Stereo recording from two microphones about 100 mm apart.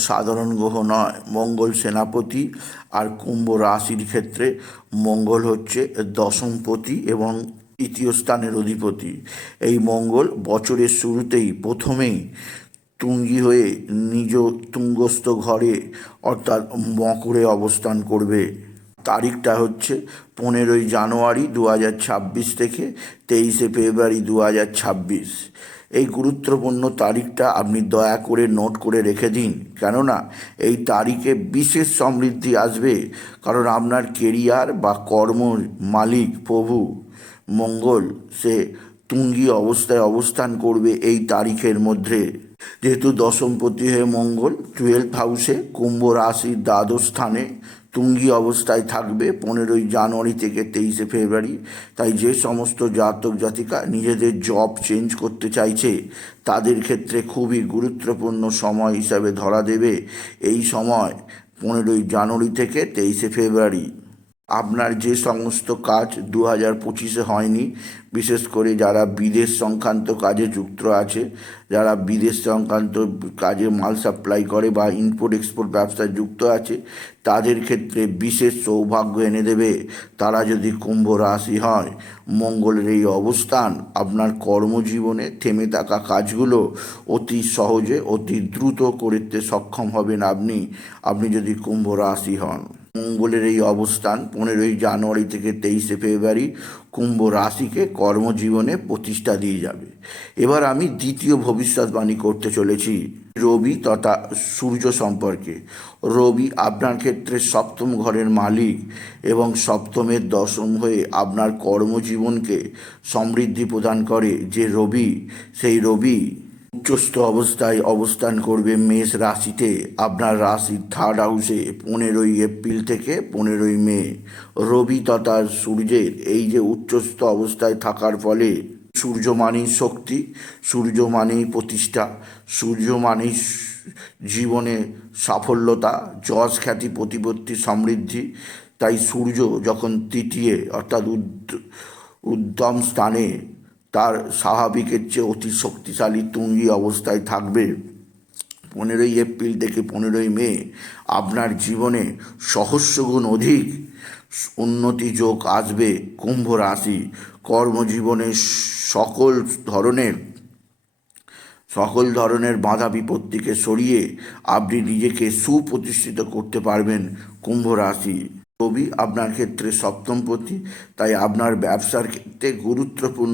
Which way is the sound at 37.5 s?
20° right (ahead or behind).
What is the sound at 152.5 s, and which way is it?
A man's voice, 10° left (ahead or behind).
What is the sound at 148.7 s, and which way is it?
A man's voice, 5° right (ahead or behind).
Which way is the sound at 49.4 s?
20° right (ahead or behind).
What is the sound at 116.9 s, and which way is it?
Speech, 5° right (ahead or behind).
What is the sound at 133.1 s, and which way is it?
A man's voice, centre (ahead or behind).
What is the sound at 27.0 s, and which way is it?
Speech, 5° right (ahead or behind).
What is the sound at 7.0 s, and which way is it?
A man's voice, 15° left (ahead or behind).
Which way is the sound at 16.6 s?
10° right (ahead or behind).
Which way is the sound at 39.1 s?
20° right (ahead or behind).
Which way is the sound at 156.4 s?
10° left (ahead or behind).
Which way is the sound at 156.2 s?
5° right (ahead or behind).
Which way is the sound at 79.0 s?
Centre (ahead or behind).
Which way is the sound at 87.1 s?
10° right (ahead or behind).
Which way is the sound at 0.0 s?
5° right (ahead or behind).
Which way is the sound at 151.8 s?
20° left (ahead or behind).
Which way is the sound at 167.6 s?
15° left (ahead or behind).